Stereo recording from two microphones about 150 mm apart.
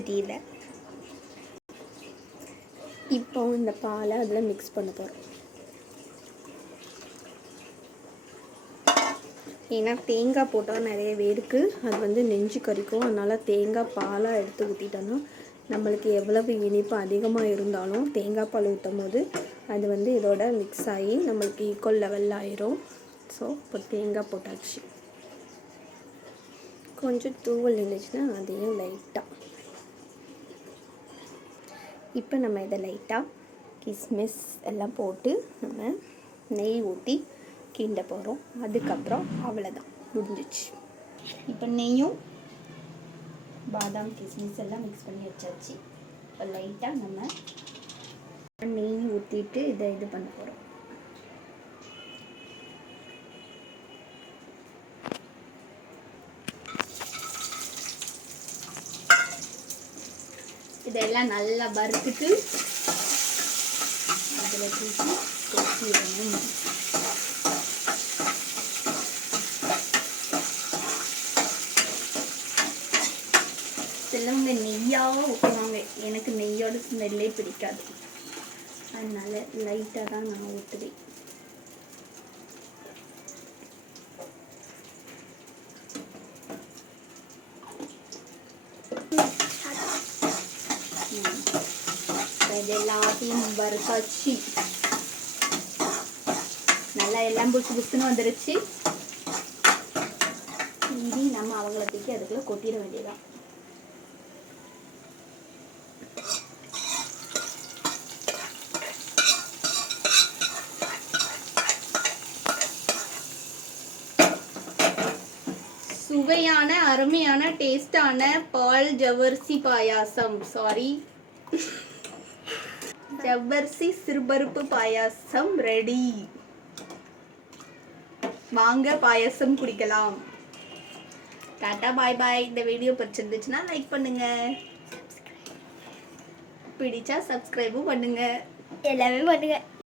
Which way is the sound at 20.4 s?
20° left (ahead or behind).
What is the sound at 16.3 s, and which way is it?
A woman's voice, 15° left (ahead or behind).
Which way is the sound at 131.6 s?
65° right (ahead or behind).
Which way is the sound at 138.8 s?
Centre (ahead or behind).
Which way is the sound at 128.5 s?
90° right.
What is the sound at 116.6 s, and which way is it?
A woman's voice, 90° right.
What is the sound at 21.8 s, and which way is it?
A woman's voice, centre (ahead or behind).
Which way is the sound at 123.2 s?
90° right.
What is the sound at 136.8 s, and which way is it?
A woman's voice, 90° right.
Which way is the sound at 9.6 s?
Centre (ahead or behind).